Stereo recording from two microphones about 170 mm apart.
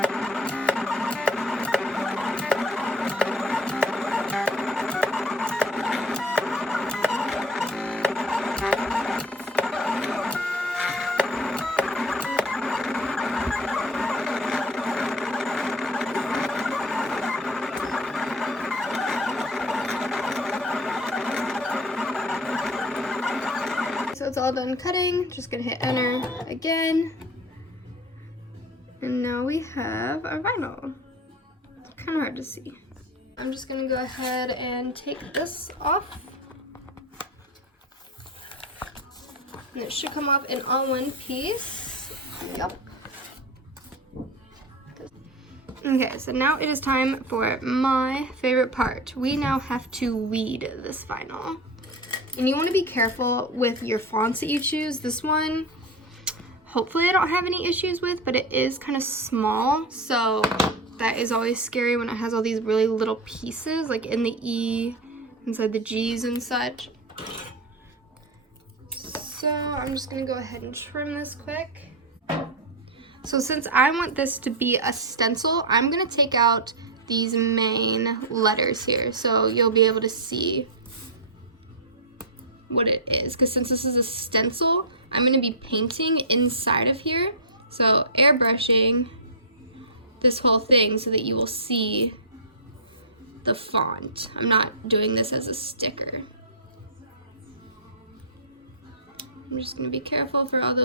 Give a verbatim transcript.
So it's all done cutting. Just gonna hit enter again. And now we have our vinyl. It's kind of hard to see. I'm just gonna go ahead and take this off. And it should come off in all one piece. Yep. Okay, so now it is time for my favorite part. We now have to weed this vinyl. And you want to be careful with your fonts that you choose. This one, hopefully I don't have any issues with, but it is kind of small. So that is always scary when it has all these really little pieces, like in the E, inside the G's and such. So I'm just going to go ahead and trim this quick. So since I want this to be a stencil, I'm going to take out these main letters here. So you'll be able to see what it is, because since this is a stencil, I'm going to be painting inside of here, so airbrushing this whole thing so that you will see the font. I'm not doing this as a sticker. I'm just going to be careful for all those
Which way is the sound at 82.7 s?
30° right (ahead or behind).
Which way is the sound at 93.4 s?
35° right (ahead or behind).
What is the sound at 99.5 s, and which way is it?
Speech, 30° right (ahead or behind).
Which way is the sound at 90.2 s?
35° right (ahead or behind).